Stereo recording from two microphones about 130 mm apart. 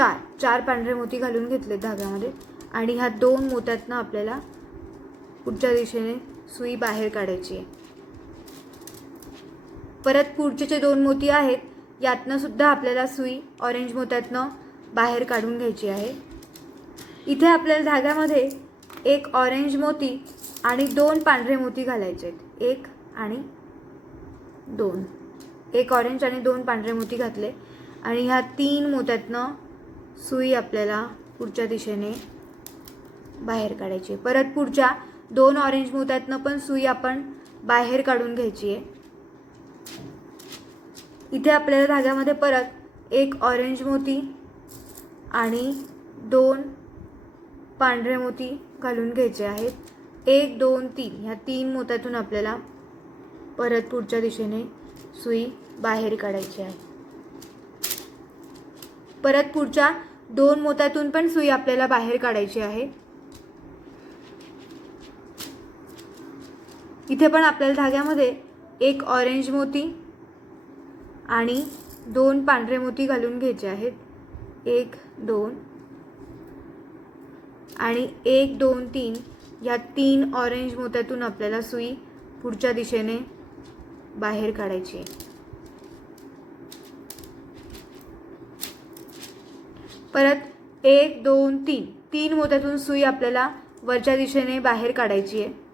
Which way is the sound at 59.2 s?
Centre (ahead or behind).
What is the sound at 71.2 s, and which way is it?
A woman's voice, centre (ahead or behind).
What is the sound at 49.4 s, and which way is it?
A woman's voice, 5° right (ahead or behind).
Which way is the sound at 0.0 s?
10° right (ahead or behind).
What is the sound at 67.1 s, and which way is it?
A woman's voice, centre (ahead or behind).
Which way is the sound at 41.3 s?
10° right (ahead or behind).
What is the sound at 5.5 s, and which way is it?
A woman's voice, 5° right (ahead or behind).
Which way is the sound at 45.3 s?
15° right (ahead or behind).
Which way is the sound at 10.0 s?
Centre (ahead or behind).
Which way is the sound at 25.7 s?
10° right (ahead or behind).